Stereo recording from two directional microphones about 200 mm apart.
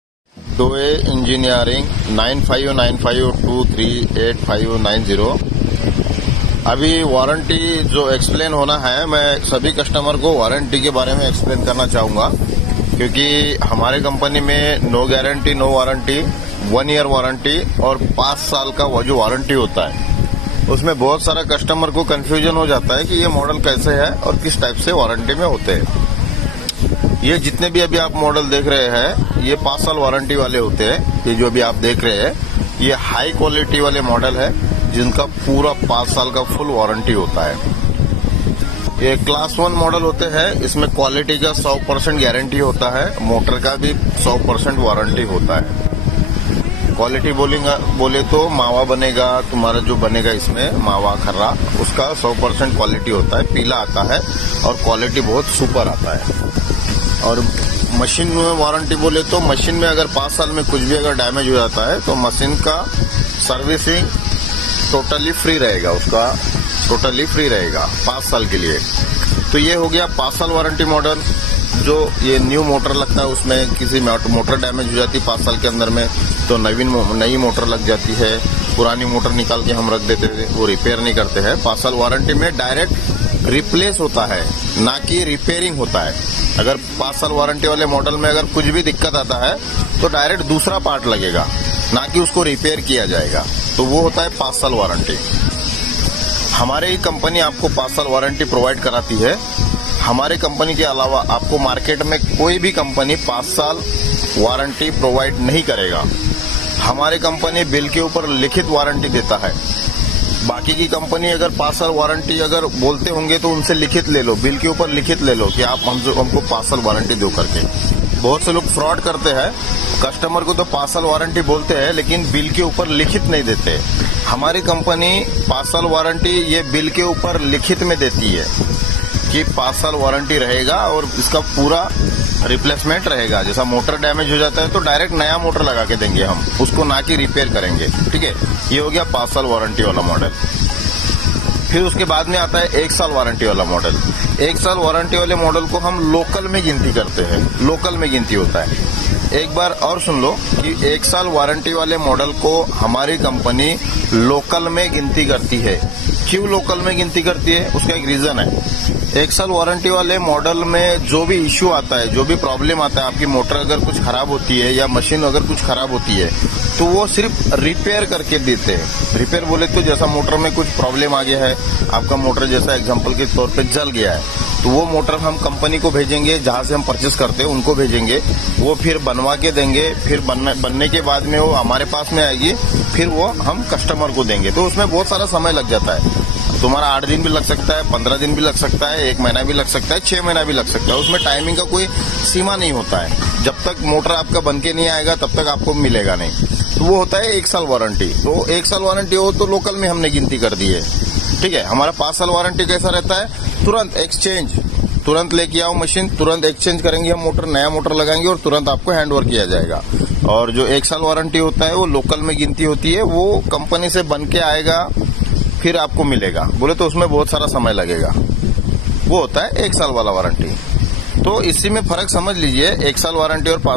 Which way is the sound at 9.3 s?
30° right (ahead or behind).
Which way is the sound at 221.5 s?
Centre (ahead or behind).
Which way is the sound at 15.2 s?
Centre (ahead or behind).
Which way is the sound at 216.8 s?
Centre (ahead or behind).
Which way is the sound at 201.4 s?
Centre (ahead or behind).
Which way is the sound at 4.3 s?
Centre (ahead or behind).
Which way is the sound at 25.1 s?
Centre (ahead or behind).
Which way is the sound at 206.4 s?
5° right (ahead or behind).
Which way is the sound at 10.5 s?
5° right (ahead or behind).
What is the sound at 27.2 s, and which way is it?
Speech, 5° left (ahead or behind).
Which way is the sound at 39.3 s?
15° right (ahead or behind).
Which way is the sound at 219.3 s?
Centre (ahead or behind).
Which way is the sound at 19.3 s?
Centre (ahead or behind).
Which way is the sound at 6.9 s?
5° right (ahead or behind).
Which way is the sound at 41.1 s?
5° left (ahead or behind).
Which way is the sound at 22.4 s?
5° left (ahead or behind).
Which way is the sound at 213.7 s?
Centre (ahead or behind).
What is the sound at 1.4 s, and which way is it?
Speech, 5° right (ahead or behind).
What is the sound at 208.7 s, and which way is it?
Speech, 5° right (ahead or behind).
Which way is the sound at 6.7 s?
30° right (ahead or behind).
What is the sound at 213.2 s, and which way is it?
Speech, 20° right (ahead or behind).